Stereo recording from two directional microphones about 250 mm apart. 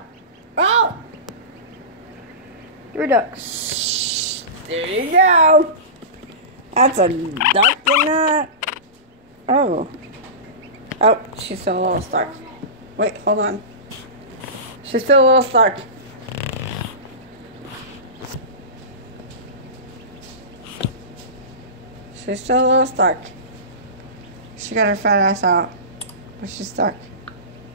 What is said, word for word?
Oh! You're a duck. There you go. That's a duck in that. Oh. Oh, she's still a little stuck. Wait, hold on. She's still a little stuck. She's still a little stuck. She got her fat ass out, but she's stuck.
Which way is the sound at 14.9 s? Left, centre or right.
Right.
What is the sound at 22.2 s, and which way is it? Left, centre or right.
Speech, right.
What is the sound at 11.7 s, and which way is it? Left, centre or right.
Speech, right.